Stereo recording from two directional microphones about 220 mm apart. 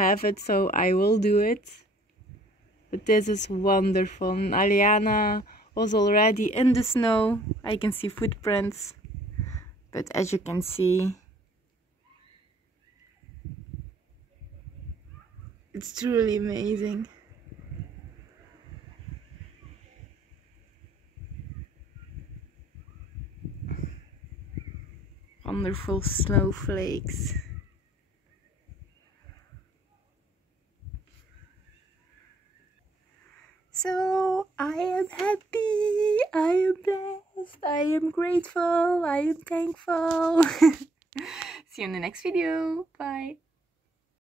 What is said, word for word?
have it, so I will do it. But this is wonderful. And Aliana was already in the snow. I can see footprints, but as you can see, it's truly amazing. Wonderful snowflakes. So I am happy, I am blessed, I am grateful, I am thankful. See you in the next video. Bye.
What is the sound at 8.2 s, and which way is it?
Speech, 25° left (ahead or behind).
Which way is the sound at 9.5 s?
15° left (ahead or behind).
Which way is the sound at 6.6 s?
10° left (ahead or behind).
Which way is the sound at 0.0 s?
45° left (ahead or behind).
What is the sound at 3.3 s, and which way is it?
Speech, 35° left (ahead or behind).